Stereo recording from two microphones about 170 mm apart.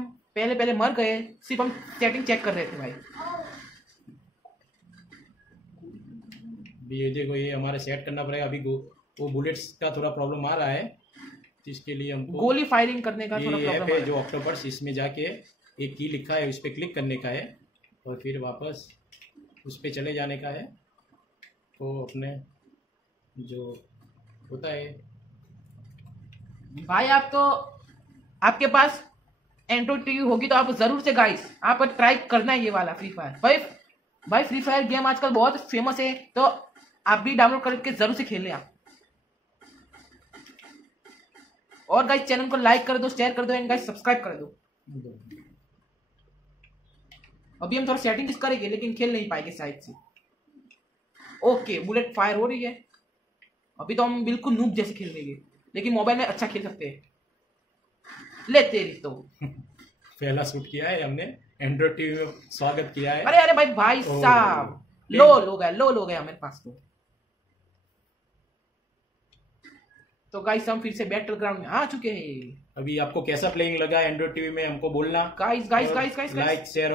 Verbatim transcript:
पहले पहले मर गए, सिर्फ हम चैटिंग चेक कर रहे थे भाई। ये देखो ये हमारे सेट करना पड़ेगा अभी। वो बुलेट्स का थोड़ा प्रॉब्लम आ रहा है, इसके लिए हमको गोली फायरिंग करने का थोड़ा प्रॉब्लम है। जो ऑक्टोपस, इसमें जाके एक की लिखा है, उस पर क्लिक करने का है और फिर वापस उस पर चले जाने का है। तो अपने जो होता है भाई, आप तो आपके पास एंड्रॉइड टीवी होगी तो आप जरूर से गाइस आप ट्राई करना है ये वाला फ्री फायर। भाई भाई फ्री फायर गेम आजकल बहुत फेमस है, तो आप भी डाउनलोड करके जरूर से खेलें आप। और गाइस चैनल को लाइक कर दो, शेयर कर दो एंड गाइस सब्सक्राइब कर दो। अभी हम थोड़ा सेटिंग करेंगे लेकिन खेल नहीं पाएंगे साइड से। ओके बुलेट फायर हो रही है। अभी तो हम बिल्कुल नूब जैसे खेल रहे हैं, लेकिन मोबाइल में अच्छा खेल सकते हैं। ले तेरी तो पहला शूट किया है हमने, एंड्रॉइड टीवी में स्वागत किया है। अरे अरे भाई भाई साहब लो लो गया लो लो गया मेरे पास तो। तो गाइस हम फिर से बैटल ग्राउंड में आ चुके हैं। अभी आपको कैसा प्लेइंग लगा एंड्रॉइड टीवी में हमको बोलना। Guys guys guys guys like share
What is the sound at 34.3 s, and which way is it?
Speech, 10° left (ahead or behind).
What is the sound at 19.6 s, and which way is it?
Speech, 90° left.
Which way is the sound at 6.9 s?
85° left.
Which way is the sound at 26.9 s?
10° left (ahead or behind).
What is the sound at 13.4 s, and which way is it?
A man's voice, 90° left.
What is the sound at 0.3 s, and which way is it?
A woman's voice, 5° left (ahead or behind).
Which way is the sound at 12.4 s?
5° left (ahead or behind).